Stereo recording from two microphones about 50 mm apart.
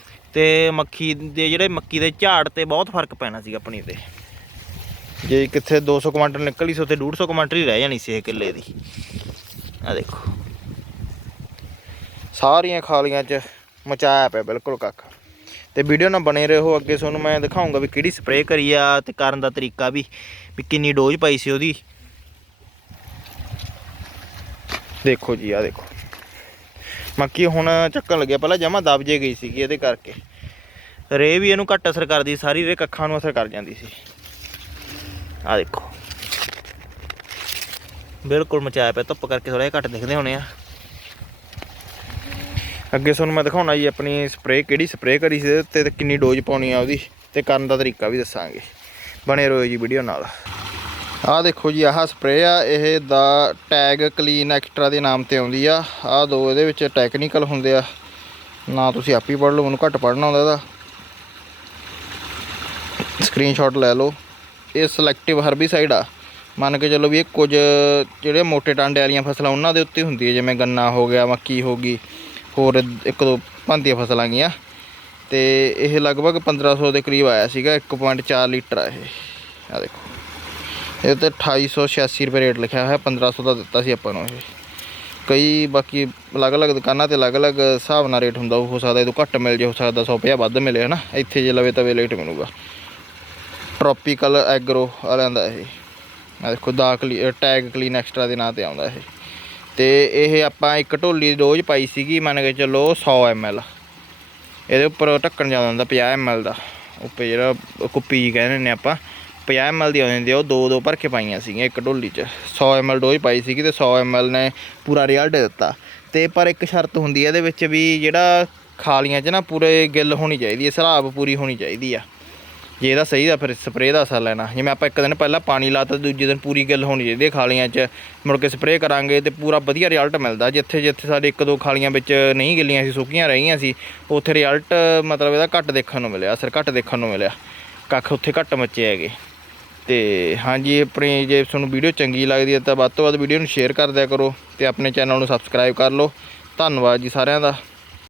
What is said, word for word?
ਤੇ ਮੱਖੀ ਦੇ ਜਿਹੜੇ ਮੱਕੀ ਦੇ ਝਾੜ ਤੇ ਬਹੁਤ ਫਰਕ ਪੈਣਾ ਸੀ ਆਪਣੀ ਤੇ। ਜੇ ਕਿੱਥੇ ਦੋ ਸੌ ਕੁਆਂਟਲ ਨਿਕਲੀ ਸੀ ਉੱਥੇ ਡੇਢ ਸੌ ਕੁਆਂਟਲ ਹੀ ਰਹਿ ਜਾਣੀ ਸੀ ਇਹ ਕਿੱਲੇ ਦੀ। ਆ ਦੇਖੋ ਸਾਰੀਆਂ ਖਾਲੀਆਂ 'ਚ ਮਚਾਇਆ ਪਿਆ ਬਿਲਕੁਲ ਕੱਖ। ਤੇ ਵੀਡੀਓ ਨਾਲ ਬਣੇ ਰਹੋ, ਅੱਗੇ ਤੁਹਾਨੂੰ ਮੈਂ ਦਿਖਾਊਂਗਾ ਵੀ ਕਿਹੜੀ ਸਪਰੇਅ ਕਰੀ ਆ ਤੇ ਕਰਨ ਦਾ ਤਰੀਕਾ ਵੀ ਵੀ ਕਿੰਨੀ ਡੋਜ਼ ਪਾਈ ਸੀ ਉਹਦੀ। ਦੇਖੋ ਜੀ ਆ ਦੇਖੋ ਮੱਕੀ ਹੁਣ ਚੱਕਣ ਲੱਗਿਆ, ਪਹਿਲਾਂ ਜਮਾ ਦਬ ਜੇ ਗਈ ਸੀਗੀ ਇਹਦੇ ਕਰਕੇ। ਰੇ ਵੀ ਇਹਨੂੰ ਘੱਟ ਅਸਰ ਕਰਦੀ, ਸਾਰੀ ਰੇ ਕੱਖਾਂ ਨੂੰ ਅਸਰ ਕਰ ਜਾਂਦੀ ਸੀ। ਆ ਦੇਖੋ ਬਿਲਕੁਲ ਮਚਾਇਆ ਪਿਆ, ਧੁੱਪ ਕਰਕੇ ਥੋੜ੍ਹਾ ਜਿਹਾ ਘੱਟ ਦਿਖਦੇ ਹੋਣੇ ਆ। ਅੱਗੇ ਤੁਹਾਨੂੰ ਮੈਂ ਦਿਖਾਉਣਾ ਜੀ ਆਪਣੀ ਸਪਰੇਅ ਕਿਹੜੀ ਸਪਰੇਅ ਕਰੀ ਸੀ ਇਹਦੇ ਉੱਤੇ ਤੇ ਕਿੰਨੀ ਡੋਜ਼ ਪਾਉਣੀ ਆ ਉਹਦੀ, ਤੇ ਕਰਨ ਦਾ ਤਰੀਕਾ ਵੀ ਦੱਸਾਂਗੇ। ਬਣੇ ਰਹੋ ਜੀ ਵੀਡੀਓ ਨਾਲ। ਆਹ ਦੇਖੋ ਜੀ ਆਹ ਸਪਰੇਅ ਆ, ਇਹ ਦਾ ਟੈਗ ਕਲੀਨ ਐਕਸਟਰਾ ਦੇ ਨਾਮ ਤੇ ਆਉਂਦੀ ਆ। ਆਹ ਦੋ ਇਹਦੇ ਵਿੱਚ ਟੈਕਨੀਕਲ ਹੁੰਦੇ ਆ, ਨਾ ਤੁਸੀਂ ਆਪ ਹੀ ਪੜ੍ਹ ਲਓ, ਮੈਨੂੰ ਘੱਟ ਪੜ੍ਹਨਾ ਆਉਂਦਾ ਇਹਦਾ। ਸਕਰੀਨਸ਼ਾਟ ਲੈ ਲਓ। ਇਹ ਸਿਲੈਕਟਿਵ ਹਰਬੀਸਾਈਡ ਆ, ਮੰਨ ਕੇ ਚੱਲੋ ਵੀ ਇਹ ਕੁਝ ਜਿਹੜੇ ਮੋਟੇ ਟਾਂਡੇ ਵਾਲੀਆਂ ਫਸਲਾਂ ਉਹਨਾਂ ਦੇ ਉੱਤੇ ਹੁੰਦੀ ਹੈ, ਜਿਵੇਂ ਗੰਨਾ ਹੋ ਗਿਆ, ਮੱਕੀ ਹੋ ਗਈ, ਹੋਰ ਇੱਕ ਦੋ ਭਾਂਤੀਆਂ ਫਸਲਾਂ ਗਈਆਂ। ਅਤੇ ਇਹ ਲਗਭਗ ਪੰਦਰਾਂ ਸੌ ਦੇ ਕਰੀਬ ਆਇਆ ਸੀਗਾ, ਇੱਕ ਪੁਆਇੰਟ ਚਾਰ ਲੀਟਰ ਆ ਇਹ। ਆ ਦੇਖੋ ਇਹ 'ਤੇ ਅਠਾਈ ਸੌ ਛਿਆਸੀ ਰੁਪਏ ਰੇਟ ਲਿਖਿਆ ਹੋਇਆ, ਪੰਦਰਾਂ ਸੌ ਦਾ ਦਿੱਤਾ ਸੀ ਆਪਾਂ ਨੂੰ ਇਹ। ਕਈ ਬਾਕੀ ਅਲੱਗ ਅਲੱਗ ਦੁਕਾਨਾਂ 'ਤੇ ਅਲੱਗ ਅਲੱਗ ਹਿਸਾਬ ਨਾਲ ਰੇਟ ਹੁੰਦਾ, ਹੋ ਸਕਦਾ ਇਹ ਤੋਂ ਘੱਟ ਮਿਲ ਜੇ, ਹੋ ਸਕਦਾ ਸੌ ਪੰਜਾਹ ਵੱਧ ਮਿਲੇ ਹੈ ਨਾ। ਇੱਥੇ ਜੇ ਲਵੇ ਤਵੇ ਰੇਟ ਮਿਲੂਗਾ। ਟਰੋਪੀਕਲ ਐਗਰੋ ਵਾਲਿਆਂ ਦਾ ਇਹ। ਆ ਦੇਖੋ ਦਾ ਕਲੀ ਟੈਗ ਕਲੀਨ ਐਕਸਟਰਾ ਦੇ ਨਾਂ 'ਤੇ ਆਉਂਦਾ ਇਹ। ਅਤੇ ਇਹ ਆਪਾਂ ਇੱਕ ਢੋਲੀ ਦੀ ਡੋਜ਼ ਪਾਈ ਸੀਗੀ, ਮੰਨ ਕੇ ਚੱਲੋ ਸੌ ਐਮ ਐਲ। ਇਹਦੇ ਉੱਪਰ ਢੱਕਣ ਜਾਂਦਾ ਹੁੰਦਾ ਪੰਜਾਹ ਐਮ ਐਲ ਦਾ, ਉੱਪਰ ਜਿਹੜਾ ਕੁੱਪੀ ਜੀ ਕਹਿੰਦੇ ਨੇ ਆਪਾਂ, ਪੰਜਾਹ ਐਮ ਐਲ ਦੀ ਆਉਂਦੀ ਹੁੰਦੀ ਆ, ਉਹ ਦੋ ਦੋ ਭਰ ਕੇ ਪਾਈਆਂ ਸੀਗੀਆਂ ਇੱਕ ਢੋਲੀ 'ਚ। ਸੌ ਐਮ ਐਲ ਡੋਜ਼ ਪਾਈ ਸੀਗੀ ਅਤੇ ਸੌ ਐਮ ਐਲ ਨੇ ਪੂਰਾ ਰਿਜ਼ਲਟ ਦਿੱਤਾ। ਅਤੇ ਪਰ ਇੱਕ ਸ਼ਰਤ ਹੁੰਦੀ ਹੈ ਇਹਦੇ ਵਿੱਚ ਵੀ ਜਿਹੜਾ ਖਾਲੀਆਂ 'ਚ ਨਾ ਪੂਰੇ ਗਿੱਲ ਹੋਣੀ ਚਾਹੀਦੀ ਹੈ, ਸਲਾਬ ਪੂਰੀ ਹੋਣੀ ਚਾਹੀਦੀ ਆ, ਜੇ ਇਹਦਾ ਸਹੀ ਦਾ ਫਿਰ ਸਪਰੇਅ ਦਾ ਅਸਰ ਲੈਣਾ। ਜਿਵੇਂ ਆਪਾਂ ਇੱਕ ਦਿਨ ਪਹਿਲਾਂ ਪਾਣੀ ਲਾਤਾ, ਦੂਜੇ ਦਿਨ ਪੂਰੀ ਗਿੱਲ ਹੋਣੀ ਚਾਹੀਦੀ ਹੈ ਖਾਲੀਆਂ 'ਚ, ਮੁੜ ਕੇ ਸਪਰੇਅ ਕਰਾਂਗੇ ਅਤੇ ਪੂਰਾ ਵਧੀਆ ਰਿਜ਼ਲਟ ਮਿਲਦਾ। ਜਿੱਥੇ ਜਿੱਥੇ ਸਾਡੇ ਇੱਕ ਦੋ ਖਾਲੀਆਂ ਵਿੱਚ ਨਹੀਂ ਗਿੱਲੀਆਂ ਸੀ, ਸੁੱਕੀਆਂ ਰਹੀਆਂ ਸੀ, ਉੱਥੇ ਰਿਜ਼ਲਟ ਮਤਲਬ ਇਹਦਾ ਘੱਟ ਦੇਖਣ ਨੂੰ ਮਿਲਿਆ, ਅਸਰ ਘੱਟ ਦੇਖਣ ਨੂੰ ਮਿਲਿਆ, ਕੱਖ ਉੱਥੇ ਘੱਟ ਮੱਚੇ ਹੈਗੇ। ਅਤੇ ਹਾਂਜੀ ਆਪਣੀ ਜੇ ਤੁਹਾਨੂੰ ਵੀਡੀਓ ਚੰਗੀ ਲੱਗਦੀ ਹੈ ਤਾਂ ਵੱਧ ਤੋਂ ਵੱਧ ਵੀਡੀਓ ਨੂੰ ਸ਼ੇਅਰ ਕਰ ਦਿਆ ਕਰੋ, ਅਤੇ ਆਪਣੇ ਚੈਨਲ ਨੂੰ ਸਬਸਕ੍ਰਾਈਬ ਕਰ ਲਓ। ਧੰਨਵਾਦ ਜੀ ਸਾਰਿਆਂ ਦਾ।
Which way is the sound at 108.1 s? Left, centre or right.
Left.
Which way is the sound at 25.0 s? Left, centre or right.
Left.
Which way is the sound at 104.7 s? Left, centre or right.
Left.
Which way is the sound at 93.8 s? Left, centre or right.
Left.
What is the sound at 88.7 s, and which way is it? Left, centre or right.
Speech, left.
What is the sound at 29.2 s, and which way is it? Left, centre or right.
Speech, left.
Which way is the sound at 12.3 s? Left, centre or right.
Left.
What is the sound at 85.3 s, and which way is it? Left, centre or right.
Speech, left.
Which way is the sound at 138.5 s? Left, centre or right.
Centre.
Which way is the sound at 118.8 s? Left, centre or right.
Left.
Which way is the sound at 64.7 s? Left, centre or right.
Left.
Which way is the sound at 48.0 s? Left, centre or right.
Left.